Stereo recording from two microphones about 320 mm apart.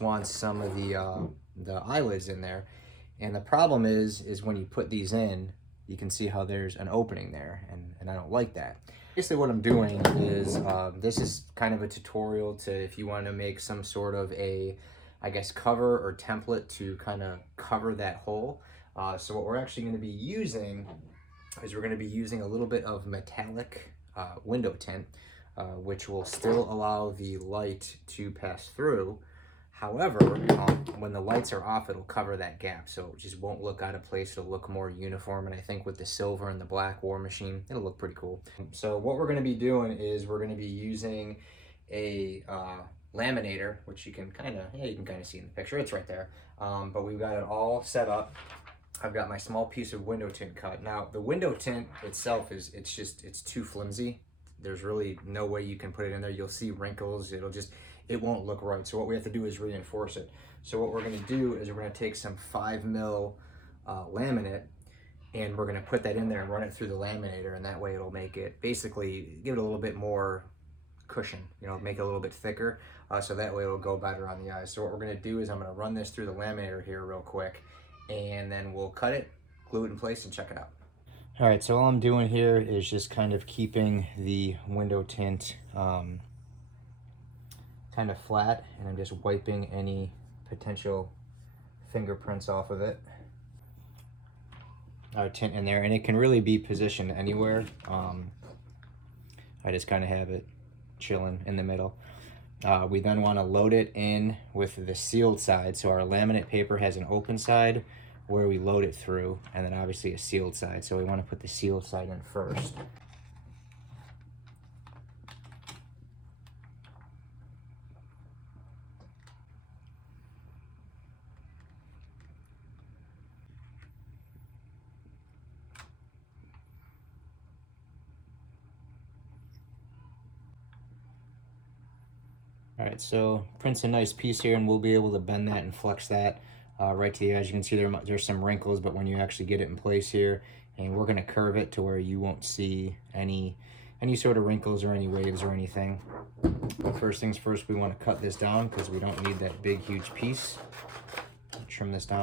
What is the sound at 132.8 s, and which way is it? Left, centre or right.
Speech, right.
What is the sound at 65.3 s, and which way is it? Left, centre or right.
Speech, centre.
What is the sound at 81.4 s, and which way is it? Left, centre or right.
Speech, centre.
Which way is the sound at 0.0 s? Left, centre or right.
Centre.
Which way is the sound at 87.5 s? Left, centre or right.
Centre.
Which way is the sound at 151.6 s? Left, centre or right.
Right.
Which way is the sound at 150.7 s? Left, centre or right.
Centre.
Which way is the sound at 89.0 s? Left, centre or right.
Centre.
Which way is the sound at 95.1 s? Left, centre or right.
Right.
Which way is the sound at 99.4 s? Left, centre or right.
Right.